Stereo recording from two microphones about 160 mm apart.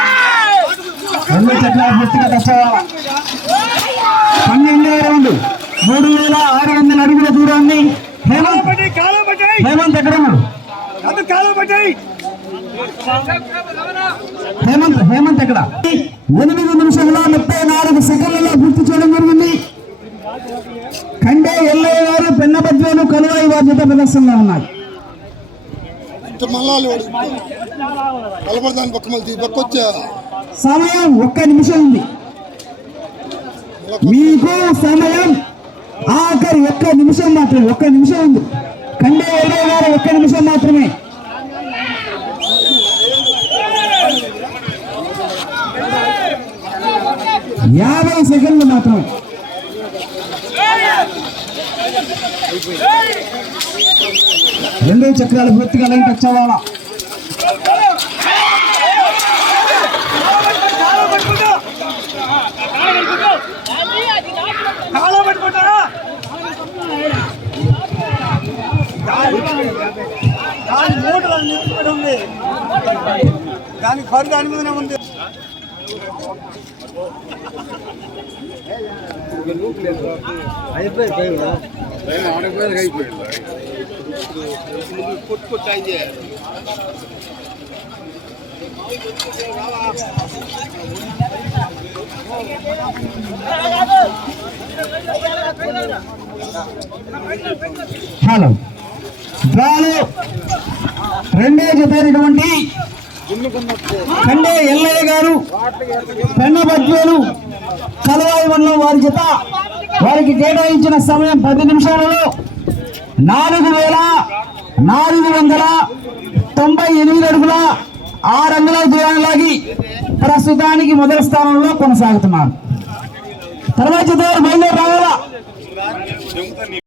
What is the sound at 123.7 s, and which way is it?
Speech, 35° right (ahead or behind).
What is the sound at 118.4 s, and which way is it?
A man's voice, 20° right (ahead or behind).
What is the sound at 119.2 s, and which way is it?
Speech, 35° right (ahead or behind).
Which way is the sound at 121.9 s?
25° right (ahead or behind).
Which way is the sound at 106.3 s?
45° right (ahead or behind).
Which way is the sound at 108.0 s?
40° right (ahead or behind).